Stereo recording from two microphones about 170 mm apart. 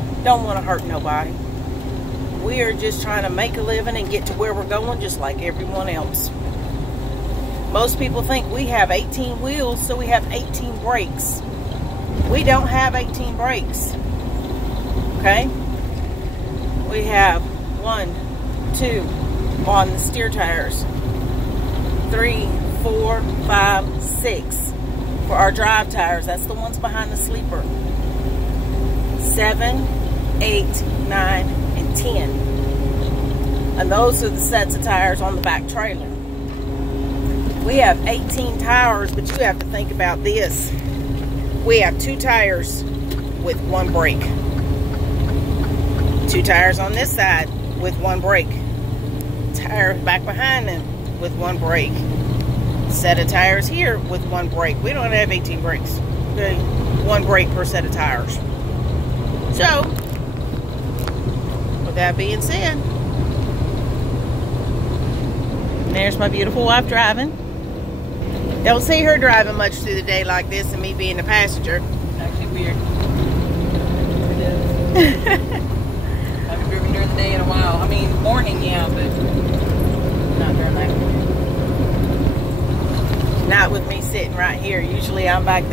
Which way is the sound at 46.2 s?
15° left (ahead or behind).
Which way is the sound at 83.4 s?
20° left (ahead or behind).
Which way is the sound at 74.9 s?
15° left (ahead or behind).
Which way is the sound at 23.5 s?
10° left (ahead or behind).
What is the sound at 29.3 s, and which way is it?
Speech, 10° left (ahead or behind).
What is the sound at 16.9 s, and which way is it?
Speech, 5° left (ahead or behind).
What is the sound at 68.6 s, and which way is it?
Speech, 15° left (ahead or behind).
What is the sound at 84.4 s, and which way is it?
Speech, 5° left (ahead or behind).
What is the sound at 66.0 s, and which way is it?
Speech, 10° left (ahead or behind).